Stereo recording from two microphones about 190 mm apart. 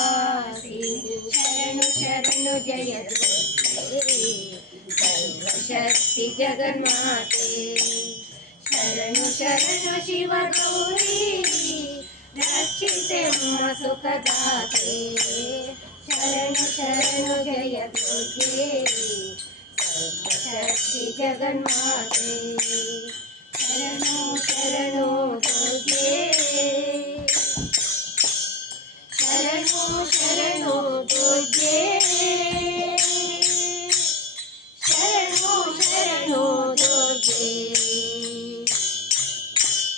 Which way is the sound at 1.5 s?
45° left (ahead or behind).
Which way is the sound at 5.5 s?
45° left (ahead or behind).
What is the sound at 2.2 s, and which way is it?
Speech, 35° left (ahead or behind).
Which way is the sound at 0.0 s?
35° left (ahead or behind).